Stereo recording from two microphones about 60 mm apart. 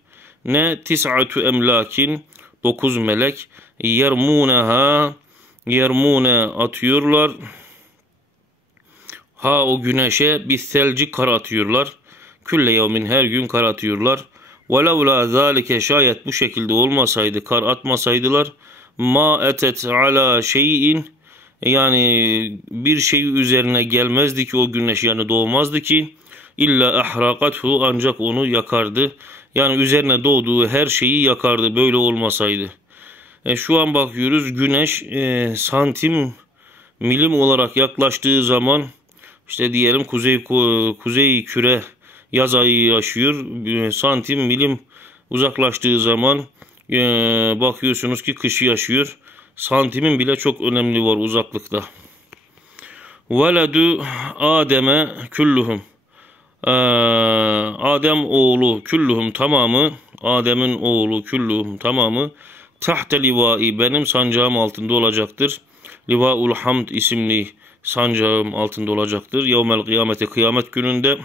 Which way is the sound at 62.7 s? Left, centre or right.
Right.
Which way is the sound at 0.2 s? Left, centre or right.
Right.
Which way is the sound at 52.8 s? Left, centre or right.
Right.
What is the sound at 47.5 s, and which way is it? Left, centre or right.
Speech, right.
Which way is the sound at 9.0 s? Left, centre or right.
Right.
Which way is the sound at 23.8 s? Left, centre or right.
Right.